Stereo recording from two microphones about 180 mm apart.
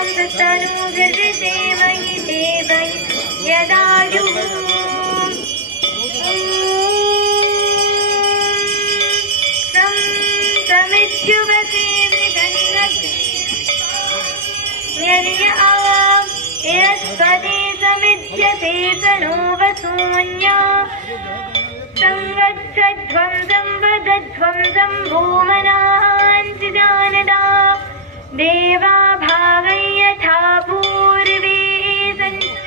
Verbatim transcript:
देवा भागयथा पूर्वे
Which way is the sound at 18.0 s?
40° right (ahead or behind).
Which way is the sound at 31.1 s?
45° right (ahead or behind).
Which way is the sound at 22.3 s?
40° right (ahead or behind).